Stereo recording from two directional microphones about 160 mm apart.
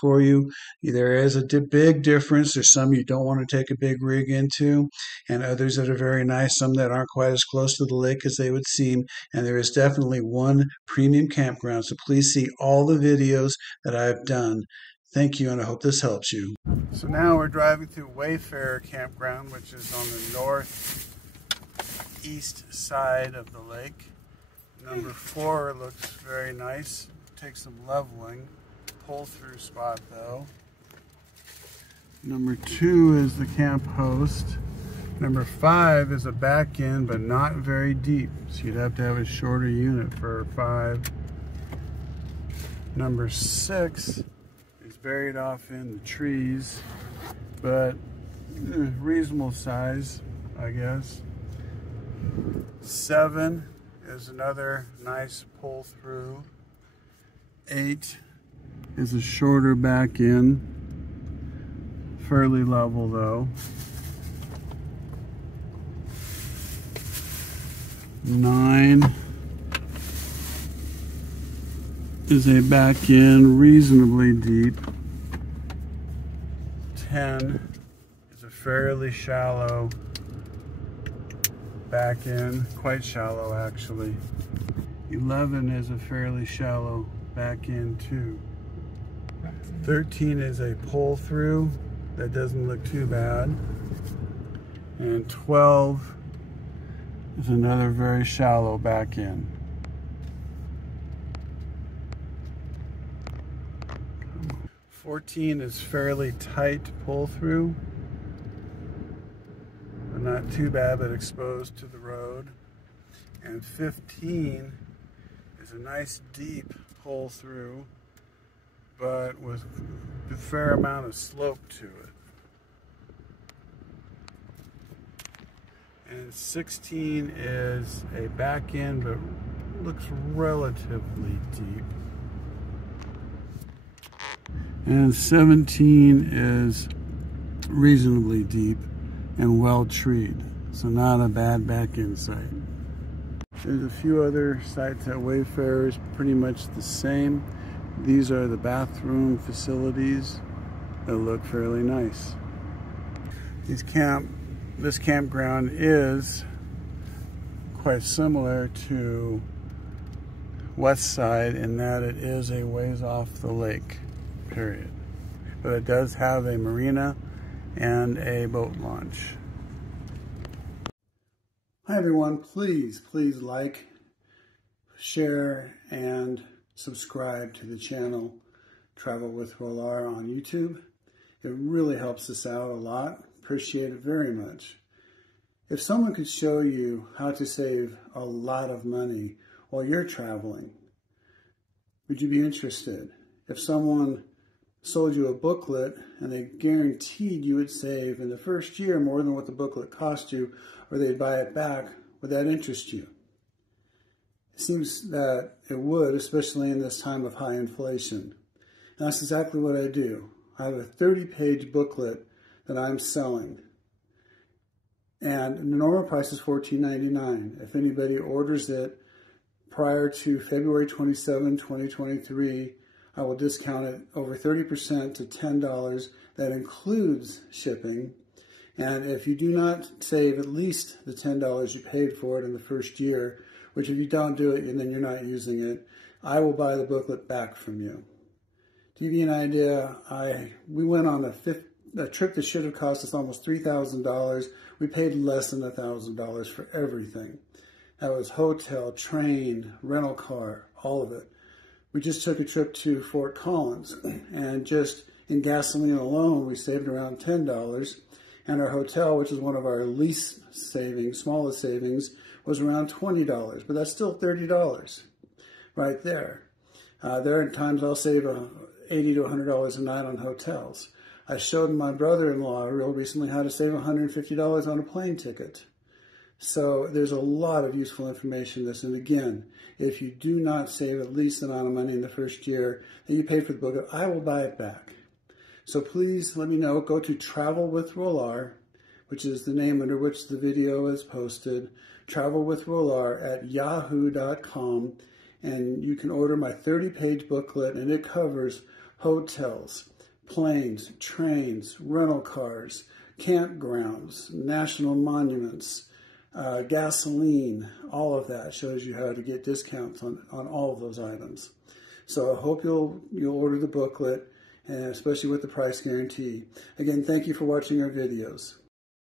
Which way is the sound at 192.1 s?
25° left (ahead or behind).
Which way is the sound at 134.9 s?
35° right (ahead or behind).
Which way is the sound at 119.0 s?
Centre (ahead or behind).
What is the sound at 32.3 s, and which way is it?
Speech, 5° right (ahead or behind).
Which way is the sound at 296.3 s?
25° left (ahead or behind).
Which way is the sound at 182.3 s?
25° left (ahead or behind).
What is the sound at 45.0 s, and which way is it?
Speech, 5° right (ahead or behind).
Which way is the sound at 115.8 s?
15° left (ahead or behind).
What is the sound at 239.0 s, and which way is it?
Speech, 25° left (ahead or behind).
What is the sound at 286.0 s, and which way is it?
Speech, 25° left (ahead or behind).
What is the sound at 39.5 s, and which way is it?
Speech, 10° left (ahead or behind).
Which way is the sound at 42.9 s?
10° right (ahead or behind).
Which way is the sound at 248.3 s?
25° left (ahead or behind).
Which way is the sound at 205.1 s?
25° left (ahead or behind).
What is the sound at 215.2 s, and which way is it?
Speech, 25° left (ahead or behind).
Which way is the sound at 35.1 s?
Centre (ahead or behind).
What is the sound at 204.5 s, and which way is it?
Speech, 25° left (ahead or behind).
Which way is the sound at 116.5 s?
Centre (ahead or behind).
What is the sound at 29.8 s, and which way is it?
Speech, 15° right (ahead or behind).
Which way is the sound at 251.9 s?
25° left (ahead or behind).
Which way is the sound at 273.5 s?
25° left (ahead or behind).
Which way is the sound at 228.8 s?
25° left (ahead or behind).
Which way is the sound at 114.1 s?
10° left (ahead or behind).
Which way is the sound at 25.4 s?
5° right (ahead or behind).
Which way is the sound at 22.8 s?
Centre (ahead or behind).